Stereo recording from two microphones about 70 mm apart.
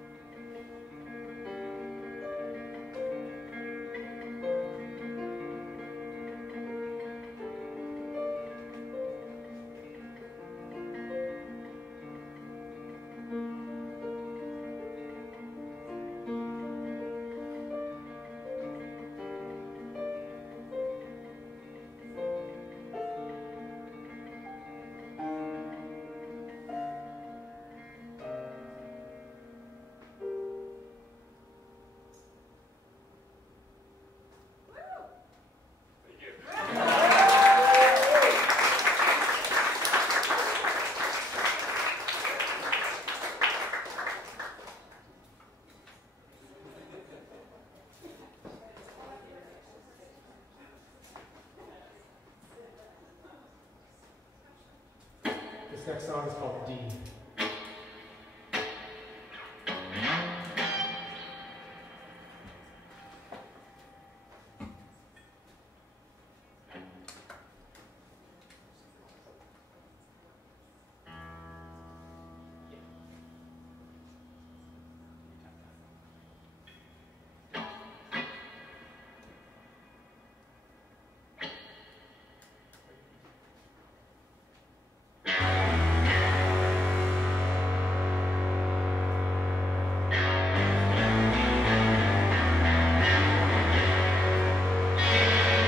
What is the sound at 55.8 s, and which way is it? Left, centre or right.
A man's voice, right.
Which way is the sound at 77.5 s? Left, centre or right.
Centre.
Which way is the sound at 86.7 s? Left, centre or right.
Right.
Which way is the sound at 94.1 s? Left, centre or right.
Centre.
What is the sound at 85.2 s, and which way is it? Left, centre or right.
Music, centre.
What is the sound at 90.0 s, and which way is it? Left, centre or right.
Music, centre.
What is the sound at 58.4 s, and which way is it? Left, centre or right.
Music, centre.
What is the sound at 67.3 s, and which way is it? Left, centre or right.
Tick-tock, centre.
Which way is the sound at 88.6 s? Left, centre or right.
Right.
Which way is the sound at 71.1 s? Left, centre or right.
Centre.